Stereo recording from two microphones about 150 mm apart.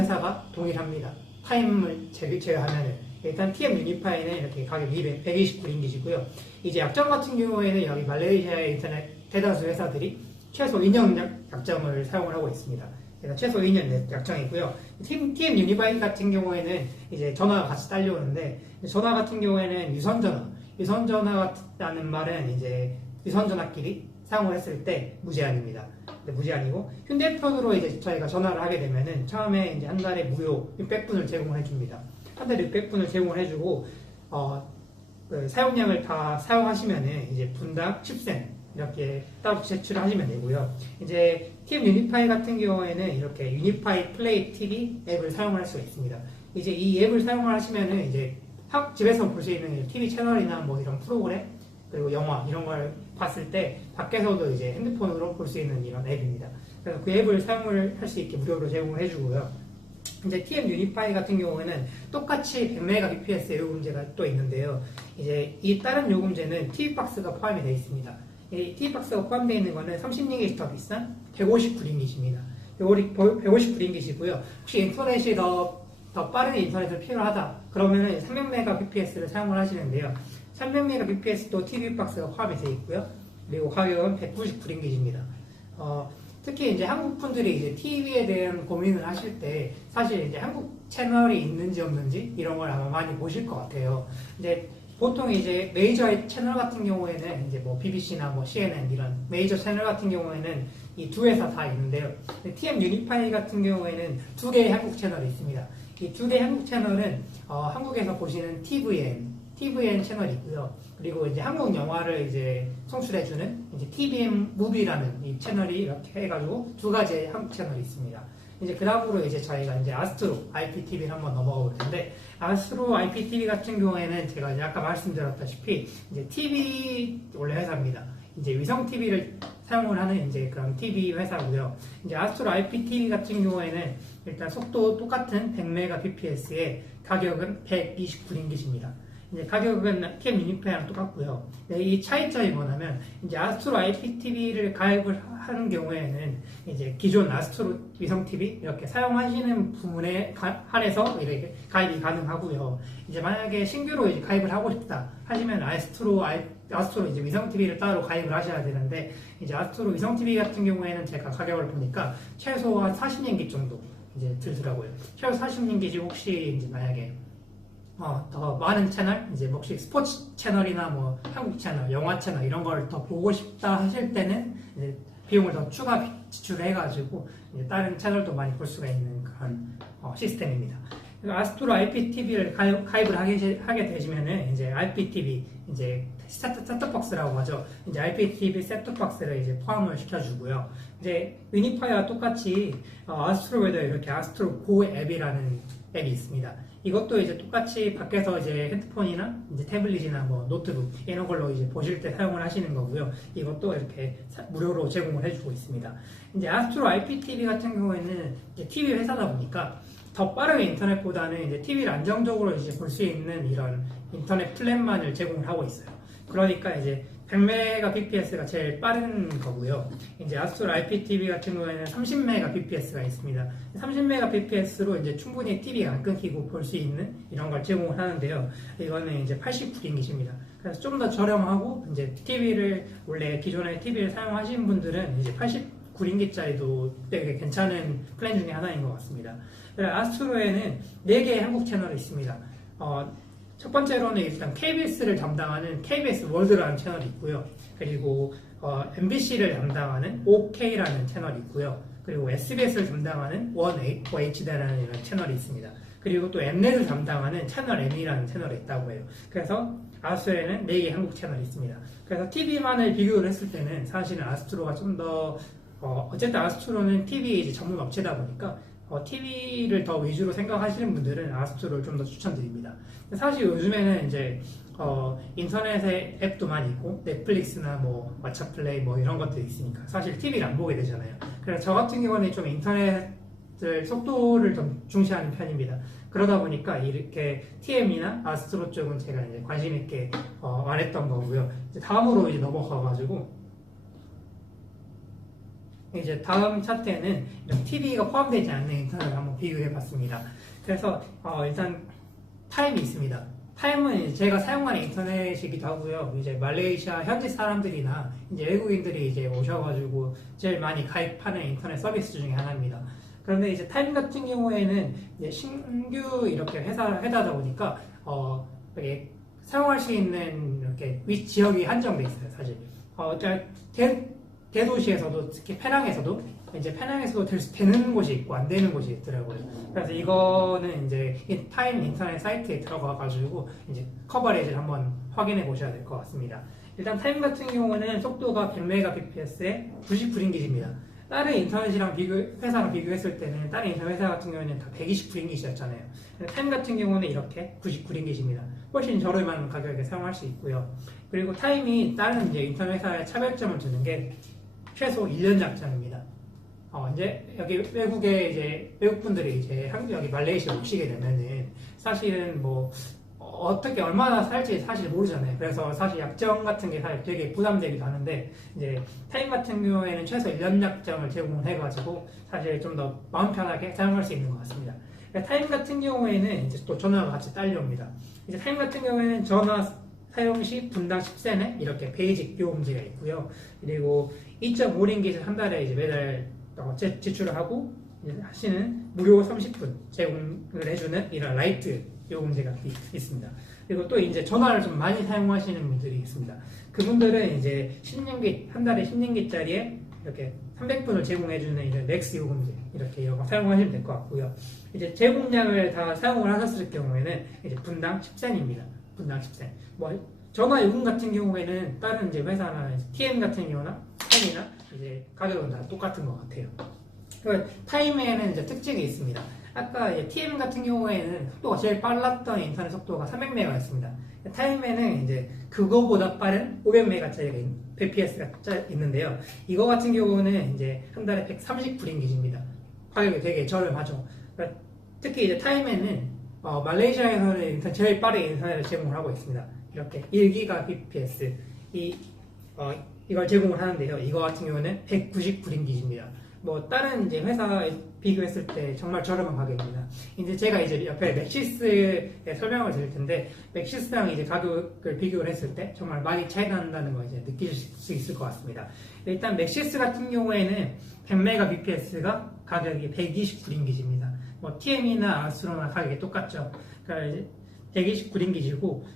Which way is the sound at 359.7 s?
15° left (ahead or behind).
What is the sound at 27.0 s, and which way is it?
A woman's voice, 15° left (ahead or behind).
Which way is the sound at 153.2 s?
15° left (ahead or behind).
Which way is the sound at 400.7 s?
15° left (ahead or behind).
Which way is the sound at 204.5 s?
15° left (ahead or behind).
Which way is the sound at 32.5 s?
15° left (ahead or behind).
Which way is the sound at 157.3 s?
15° left (ahead or behind).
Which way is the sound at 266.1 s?
10° left (ahead or behind).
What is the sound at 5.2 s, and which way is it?
A man's voice, 15° left (ahead or behind).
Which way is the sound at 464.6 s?
15° left (ahead or behind).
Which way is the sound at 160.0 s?
15° left (ahead or behind).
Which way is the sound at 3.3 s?
15° left (ahead or behind).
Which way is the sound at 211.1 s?
15° left (ahead or behind).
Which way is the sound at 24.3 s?
15° left (ahead or behind).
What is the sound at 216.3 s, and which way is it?
Speech, 10° left (ahead or behind).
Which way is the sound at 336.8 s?
10° left (ahead or behind).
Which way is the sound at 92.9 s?
15° left (ahead or behind).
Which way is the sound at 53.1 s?
15° left (ahead or behind).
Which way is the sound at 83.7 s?
15° left (ahead or behind).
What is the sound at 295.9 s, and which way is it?
Speech, 15° left (ahead or behind).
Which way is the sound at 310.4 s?
15° left (ahead or behind).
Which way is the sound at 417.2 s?
15° left (ahead or behind).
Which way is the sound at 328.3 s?
10° left (ahead or behind).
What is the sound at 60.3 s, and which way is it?
Speech, 15° left (ahead or behind).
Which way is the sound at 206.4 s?
15° left (ahead or behind).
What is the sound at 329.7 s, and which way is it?
Speech, 10° left (ahead or behind).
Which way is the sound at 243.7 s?
15° left (ahead or behind).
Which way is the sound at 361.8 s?
10° left (ahead or behind).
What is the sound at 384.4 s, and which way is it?
Speech, 15° left (ahead or behind).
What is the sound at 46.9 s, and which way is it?
Speech, 15° left (ahead or behind).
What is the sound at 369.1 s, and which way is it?
Speech, 15° left (ahead or behind).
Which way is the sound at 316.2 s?
10° left (ahead or behind).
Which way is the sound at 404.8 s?
15° left (ahead or behind).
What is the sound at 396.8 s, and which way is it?
Speech, 10° left (ahead or behind).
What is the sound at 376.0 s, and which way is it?
Speech, 15° left (ahead or behind).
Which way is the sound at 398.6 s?
15° left (ahead or behind).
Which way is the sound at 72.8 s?
10° left (ahead or behind).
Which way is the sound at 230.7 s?
15° left (ahead or behind).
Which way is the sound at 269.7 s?
10° left (ahead or behind).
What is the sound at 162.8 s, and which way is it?
Speech, 15° left (ahead or behind).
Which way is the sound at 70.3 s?
15° left (ahead or behind).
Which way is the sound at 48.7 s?
15° left (ahead or behind).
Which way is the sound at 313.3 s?
10° left (ahead or behind).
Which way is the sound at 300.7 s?
10° left (ahead or behind).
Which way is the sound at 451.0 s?
15° left (ahead or behind).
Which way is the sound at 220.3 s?
15° left (ahead or behind).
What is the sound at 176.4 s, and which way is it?
Speech, 15° left (ahead or behind).